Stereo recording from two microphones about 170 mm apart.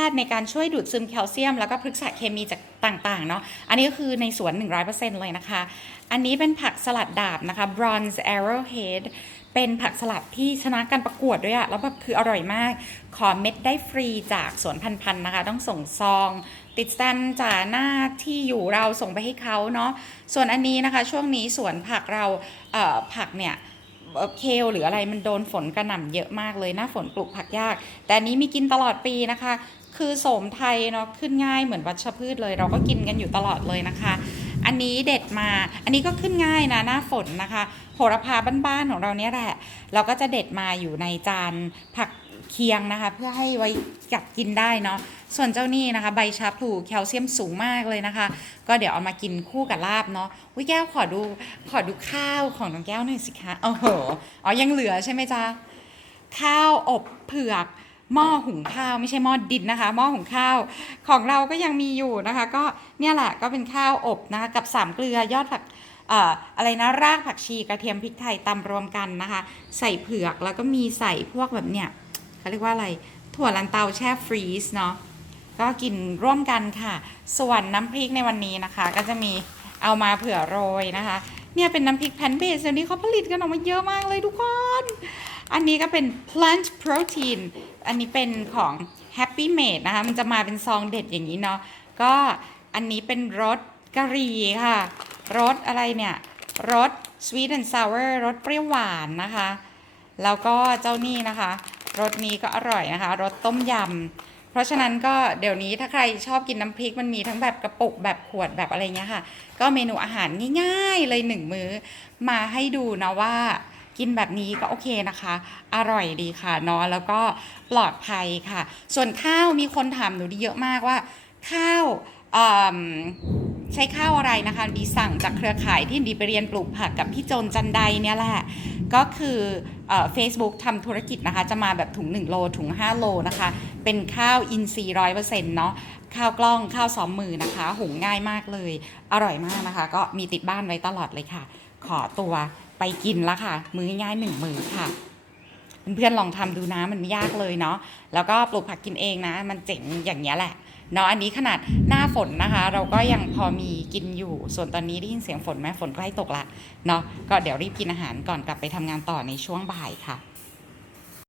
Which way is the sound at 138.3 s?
5° left (ahead or behind).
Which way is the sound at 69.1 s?
5° left (ahead or behind).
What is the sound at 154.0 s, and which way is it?
A woman's voice, 5° left (ahead or behind).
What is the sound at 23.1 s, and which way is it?
A woman's voice, 5° left (ahead or behind).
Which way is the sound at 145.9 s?
5° left (ahead or behind).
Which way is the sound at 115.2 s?
5° left (ahead or behind).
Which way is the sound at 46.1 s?
5° left (ahead or behind).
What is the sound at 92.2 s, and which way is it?
A woman's voice, 5° left (ahead or behind).